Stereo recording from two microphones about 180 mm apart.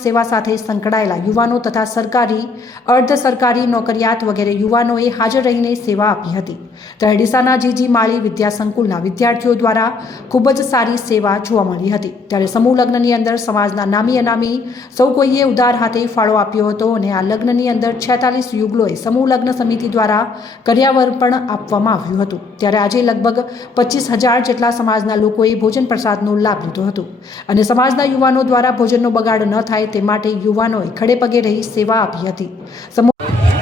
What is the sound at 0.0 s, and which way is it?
A woman's voice, 15° left (ahead or behind).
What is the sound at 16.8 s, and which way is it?
A woman's voice, 20° left (ahead or behind).